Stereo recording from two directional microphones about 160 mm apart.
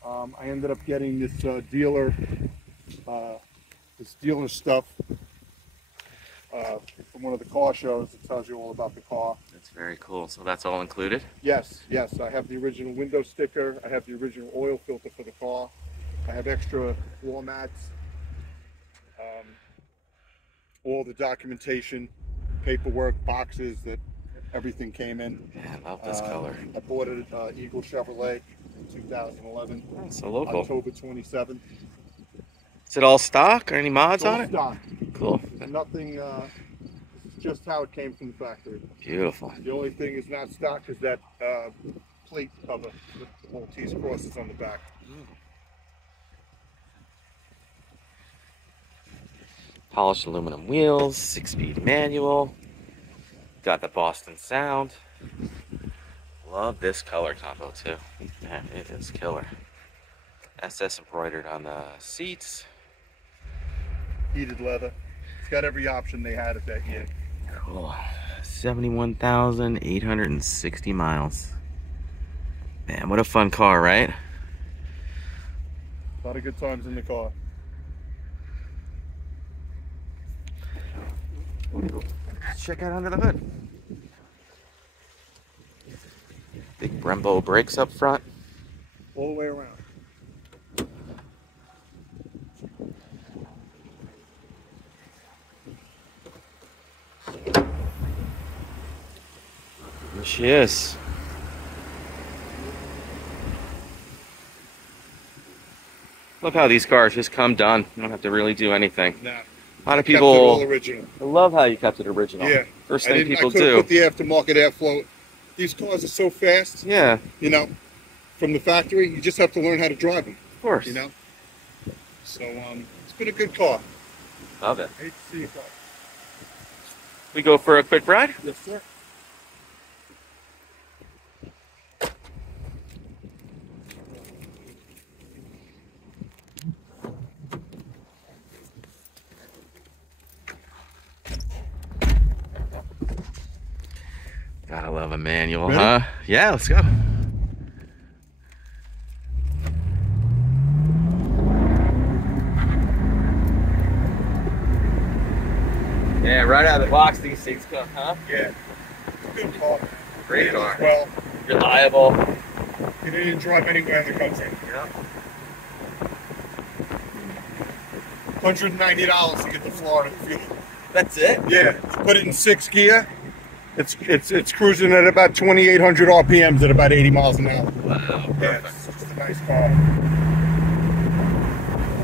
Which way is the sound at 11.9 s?
35° right (ahead or behind).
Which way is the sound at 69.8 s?
15° left (ahead or behind).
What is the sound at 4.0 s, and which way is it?
Speech, 45° right (ahead or behind).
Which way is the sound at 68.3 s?
35° left (ahead or behind).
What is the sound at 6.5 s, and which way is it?
Speech, 35° right (ahead or behind).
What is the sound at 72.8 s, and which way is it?
Speech, 5° left (ahead or behind).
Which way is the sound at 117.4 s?
90° left.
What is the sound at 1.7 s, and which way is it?
Speech, 35° right (ahead or behind).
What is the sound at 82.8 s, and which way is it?
Speech, 30° right (ahead or behind).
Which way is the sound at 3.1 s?
35° right (ahead or behind).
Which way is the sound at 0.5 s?
25° right (ahead or behind).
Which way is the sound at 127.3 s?
15° left (ahead or behind).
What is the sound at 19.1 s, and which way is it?
Vehicle, 40° right (ahead or behind).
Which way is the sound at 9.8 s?
Centre (ahead or behind).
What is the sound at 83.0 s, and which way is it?
Speech, 5° right (ahead or behind).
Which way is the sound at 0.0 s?
35° right (ahead or behind).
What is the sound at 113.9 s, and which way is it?
Speech, 90° left.